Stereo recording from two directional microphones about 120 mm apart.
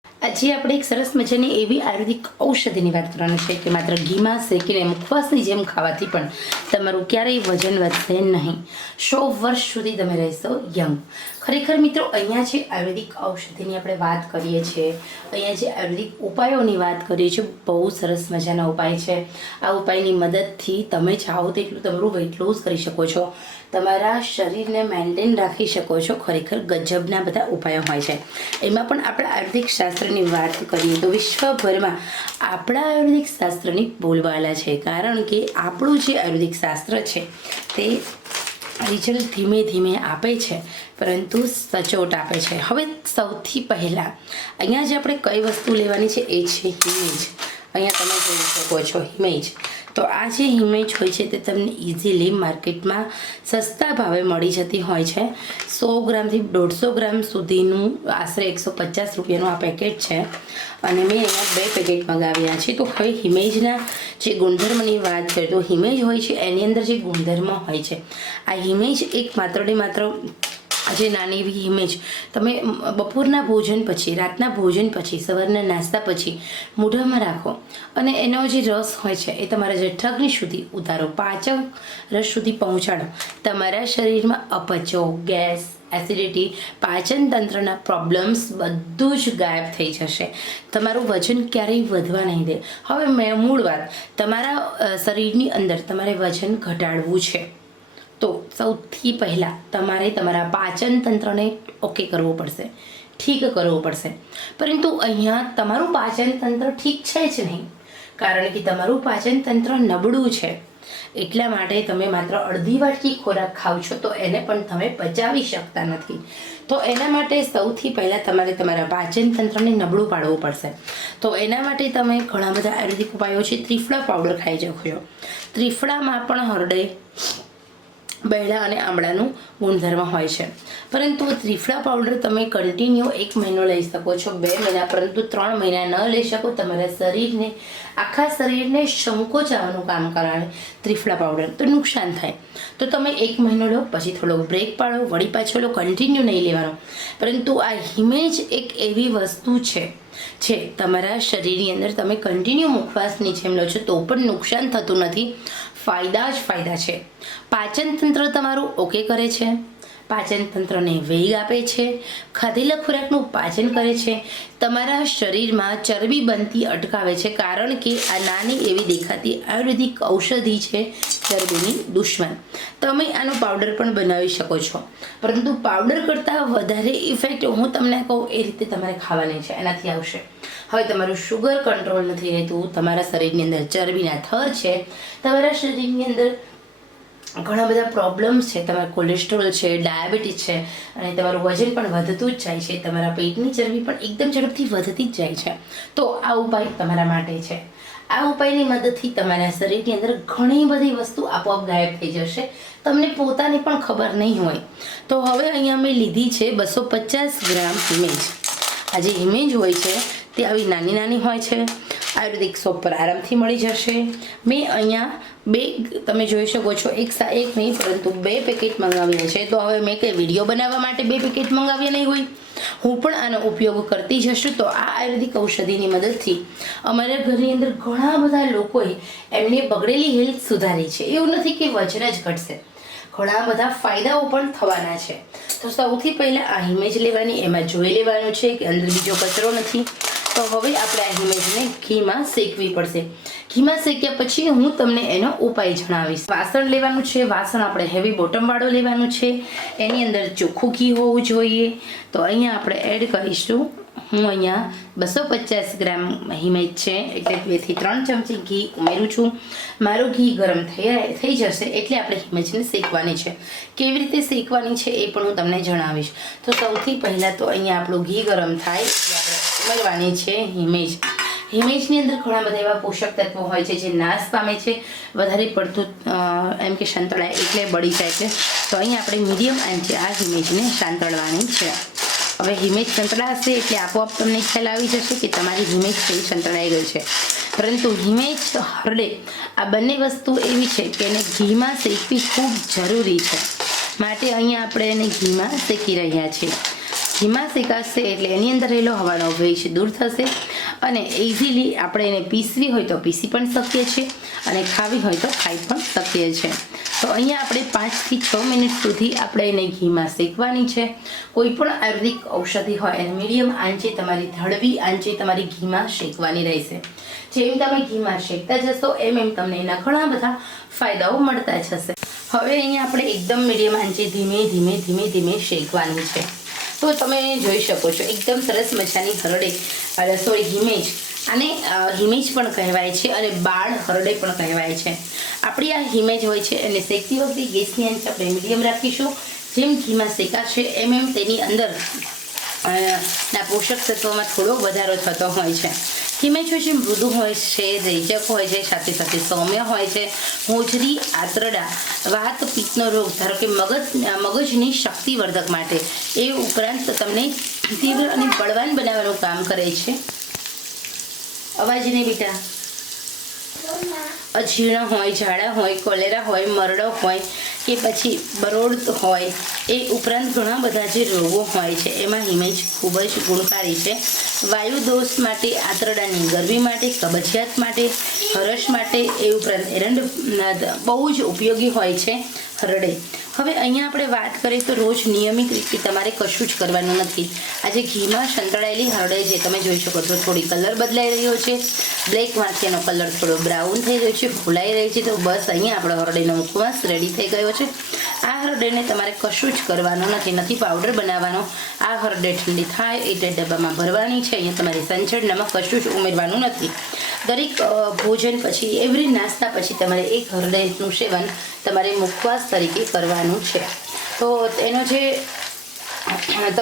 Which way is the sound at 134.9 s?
35° right (ahead or behind).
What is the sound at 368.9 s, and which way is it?
Speech, 60° right (ahead or behind).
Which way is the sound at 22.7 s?
45° right (ahead or behind).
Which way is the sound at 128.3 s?
40° right (ahead or behind).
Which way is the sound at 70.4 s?
5° right (ahead or behind).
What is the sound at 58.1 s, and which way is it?
A woman's voice, 45° right (ahead or behind).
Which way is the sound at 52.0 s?
45° right (ahead or behind).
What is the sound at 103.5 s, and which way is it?
A woman's voice, 45° right (ahead or behind).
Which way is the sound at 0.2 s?
35° left (ahead or behind).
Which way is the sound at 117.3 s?
35° right (ahead or behind).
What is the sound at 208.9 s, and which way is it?
Speech, 35° right (ahead or behind).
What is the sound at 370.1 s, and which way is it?
Speech, 45° right (ahead or behind).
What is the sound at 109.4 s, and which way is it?
A woman's voice, 45° right (ahead or behind).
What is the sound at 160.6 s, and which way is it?
Speech, 50° right (ahead or behind).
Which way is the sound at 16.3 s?
45° right (ahead or behind).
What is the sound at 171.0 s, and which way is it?
Speech, centre (ahead or behind).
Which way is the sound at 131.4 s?
40° right (ahead or behind).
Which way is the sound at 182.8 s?
45° right (ahead or behind).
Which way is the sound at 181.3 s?
15° right (ahead or behind).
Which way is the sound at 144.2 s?
45° right (ahead or behind).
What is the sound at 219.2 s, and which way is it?
Speech, 35° right (ahead or behind).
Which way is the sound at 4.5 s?
35° left (ahead or behind).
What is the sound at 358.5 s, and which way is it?
Speech, 45° right (ahead or behind).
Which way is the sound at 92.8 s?
40° right (ahead or behind).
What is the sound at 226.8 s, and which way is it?
Speech, 45° right (ahead or behind).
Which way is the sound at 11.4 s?
35° left (ahead or behind).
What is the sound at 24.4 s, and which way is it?
Speech, 25° right (ahead or behind).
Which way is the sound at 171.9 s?
45° right (ahead or behind).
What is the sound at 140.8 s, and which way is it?
Speech, 45° right (ahead or behind).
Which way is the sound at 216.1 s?
45° right (ahead or behind).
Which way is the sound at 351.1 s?
50° right (ahead or behind).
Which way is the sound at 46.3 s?
30° right (ahead or behind).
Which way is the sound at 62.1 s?
30° right (ahead or behind).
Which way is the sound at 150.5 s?
45° right (ahead or behind).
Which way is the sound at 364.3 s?
50° right (ahead or behind).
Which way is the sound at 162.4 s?
45° right (ahead or behind).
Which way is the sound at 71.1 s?
40° right (ahead or behind).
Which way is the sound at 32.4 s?
45° right (ahead or behind).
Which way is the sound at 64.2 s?
40° right (ahead or behind).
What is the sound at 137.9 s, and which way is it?
A woman's voice, 15° right (ahead or behind).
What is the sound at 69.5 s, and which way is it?
A woman's voice, 35° right (ahead or behind).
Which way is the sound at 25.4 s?
35° right (ahead or behind).